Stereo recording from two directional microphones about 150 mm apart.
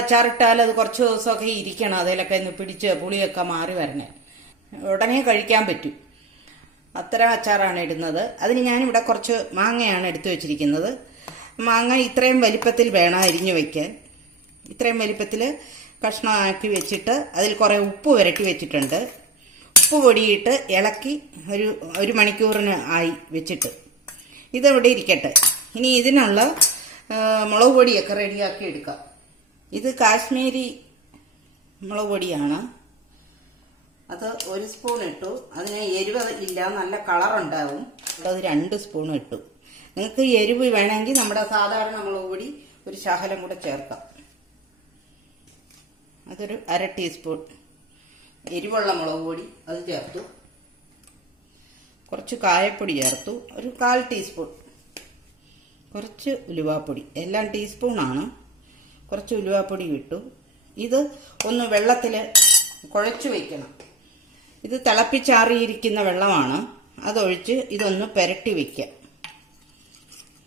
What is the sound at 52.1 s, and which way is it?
Speech, 60° right (ahead or behind).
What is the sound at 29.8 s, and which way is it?
Speech, 65° right (ahead or behind).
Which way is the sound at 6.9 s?
50° right (ahead or behind).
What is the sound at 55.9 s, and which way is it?
Speech, 55° right (ahead or behind).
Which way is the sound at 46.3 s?
55° right (ahead or behind).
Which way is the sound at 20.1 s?
55° right (ahead or behind).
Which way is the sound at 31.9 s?
55° right (ahead or behind).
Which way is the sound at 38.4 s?
55° right (ahead or behind).